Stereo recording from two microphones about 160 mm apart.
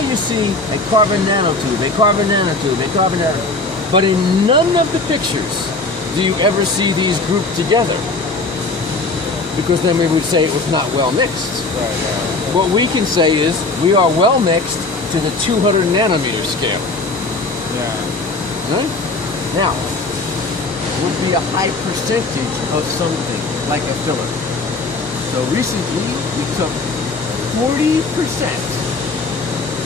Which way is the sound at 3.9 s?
30° right (ahead or behind).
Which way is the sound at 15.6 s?
30° right (ahead or behind).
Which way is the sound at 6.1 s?
30° right (ahead or behind).